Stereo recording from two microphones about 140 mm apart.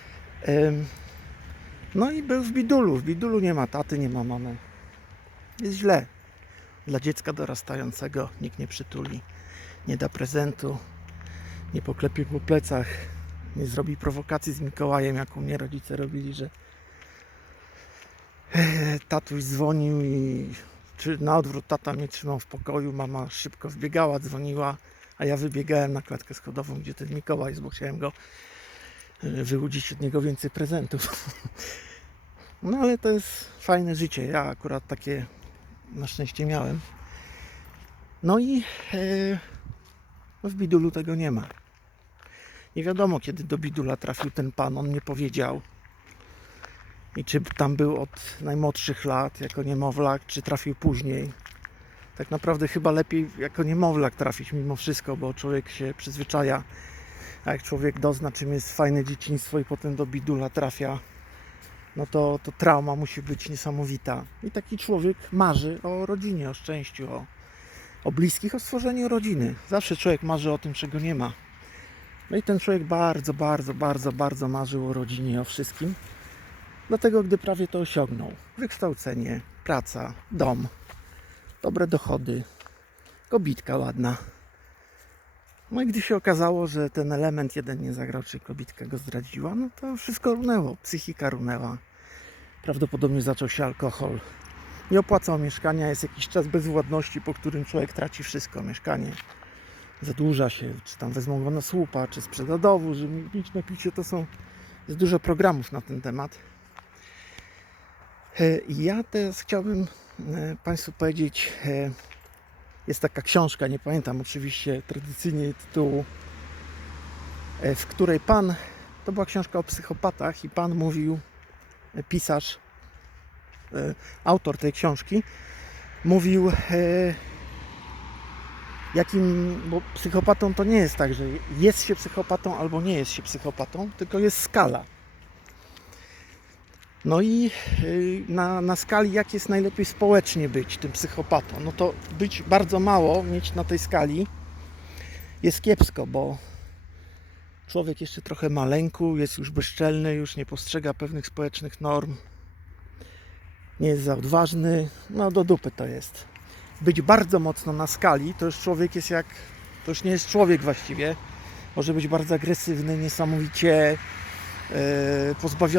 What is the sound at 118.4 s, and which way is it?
Speech, 25° right (ahead or behind).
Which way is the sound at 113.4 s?
40° right (ahead or behind).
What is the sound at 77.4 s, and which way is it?
Speech, 45° right (ahead or behind).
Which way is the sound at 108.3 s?
25° right (ahead or behind).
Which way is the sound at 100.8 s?
25° right (ahead or behind).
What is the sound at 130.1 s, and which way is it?
Speech, 30° right (ahead or behind).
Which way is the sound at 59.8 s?
10° right (ahead or behind).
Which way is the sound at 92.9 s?
40° right (ahead or behind).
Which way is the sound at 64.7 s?
60° right (ahead or behind).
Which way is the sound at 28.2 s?
5° right (ahead or behind).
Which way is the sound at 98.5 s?
10° right (ahead or behind).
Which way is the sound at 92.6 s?
55° right (ahead or behind).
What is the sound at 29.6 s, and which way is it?
Speech, 15° right (ahead or behind).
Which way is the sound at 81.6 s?
35° right (ahead or behind).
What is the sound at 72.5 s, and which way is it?
Speech, 20° right (ahead or behind).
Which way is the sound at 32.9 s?
35° right (ahead or behind).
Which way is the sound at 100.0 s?
50° right (ahead or behind).